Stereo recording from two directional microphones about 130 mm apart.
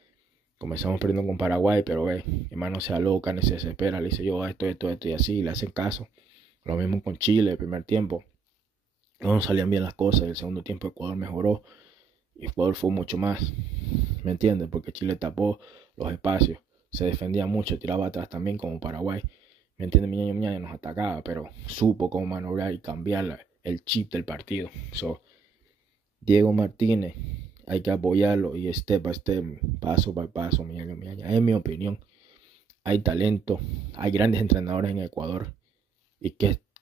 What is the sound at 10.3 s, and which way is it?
Speech, 15° right (ahead or behind).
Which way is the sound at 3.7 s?
30° right (ahead or behind).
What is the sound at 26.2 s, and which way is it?
Speech, 30° right (ahead or behind).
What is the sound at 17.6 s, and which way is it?
Speech, 40° right (ahead or behind).